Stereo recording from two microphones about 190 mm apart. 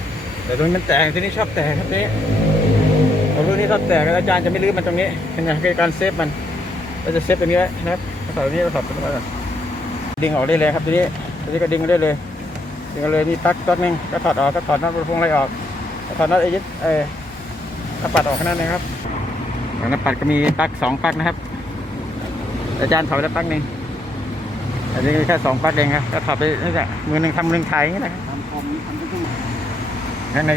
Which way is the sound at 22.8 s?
20° right (ahead or behind).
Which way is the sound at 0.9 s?
10° left (ahead or behind).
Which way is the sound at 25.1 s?
15° right (ahead or behind).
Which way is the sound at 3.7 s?
10° left (ahead or behind).